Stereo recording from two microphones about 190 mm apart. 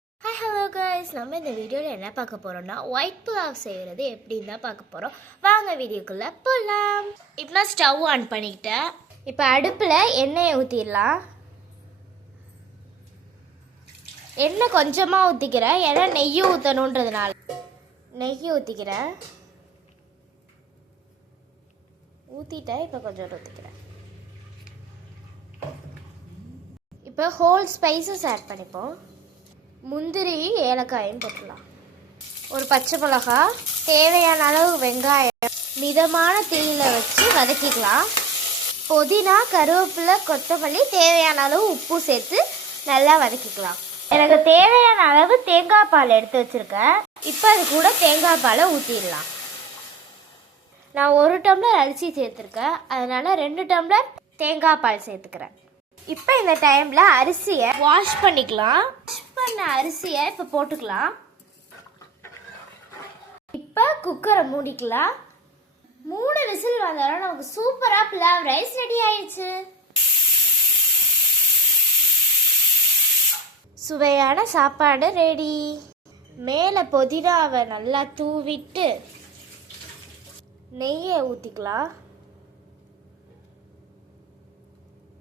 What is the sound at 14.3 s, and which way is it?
A woman's voice, 10° right (ahead or behind).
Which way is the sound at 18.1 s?
20° right (ahead or behind).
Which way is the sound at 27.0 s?
15° right (ahead or behind).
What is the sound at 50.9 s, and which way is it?
A woman's voice, 10° right (ahead or behind).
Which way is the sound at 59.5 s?
Centre (ahead or behind).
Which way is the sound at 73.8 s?
20° right (ahead or behind).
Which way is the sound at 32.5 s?
15° right (ahead or behind).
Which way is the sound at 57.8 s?
25° right (ahead or behind).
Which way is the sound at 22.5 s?
20° right (ahead or behind).